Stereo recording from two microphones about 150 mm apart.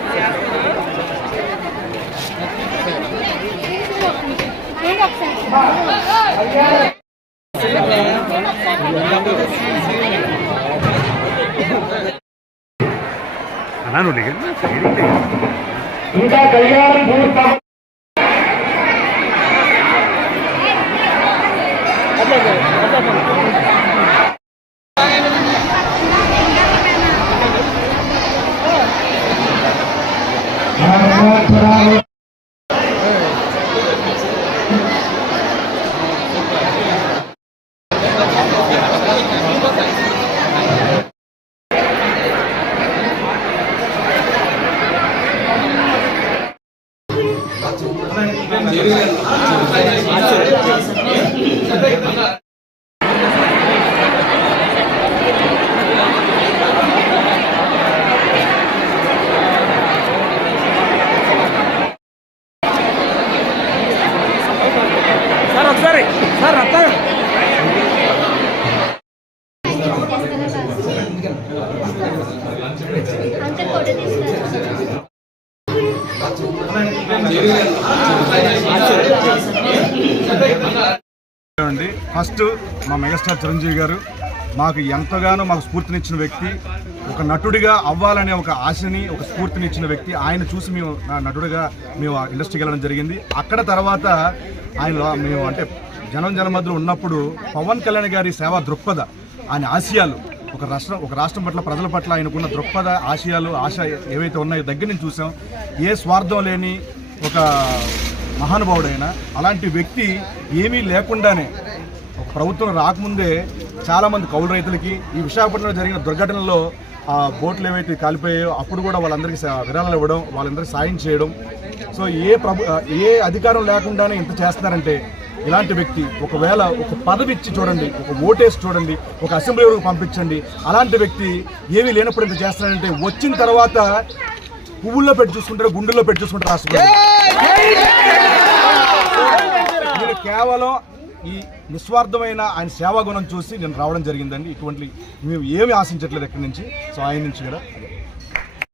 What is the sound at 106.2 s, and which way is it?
A man's voice, 35° left (ahead or behind).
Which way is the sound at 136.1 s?
90° left.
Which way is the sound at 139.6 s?
30° left (ahead or behind).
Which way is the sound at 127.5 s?
35° left (ahead or behind).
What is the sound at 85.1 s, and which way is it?
A man's voice, 30° left (ahead or behind).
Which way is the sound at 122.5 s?
25° left (ahead or behind).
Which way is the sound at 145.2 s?
30° left (ahead or behind).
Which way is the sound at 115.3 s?
35° left (ahead or behind).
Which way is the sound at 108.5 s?
35° left (ahead or behind).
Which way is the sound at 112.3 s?
30° left (ahead or behind).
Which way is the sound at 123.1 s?
35° left (ahead or behind).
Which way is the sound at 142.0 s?
35° left (ahead or behind).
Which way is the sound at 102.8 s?
40° left (ahead or behind).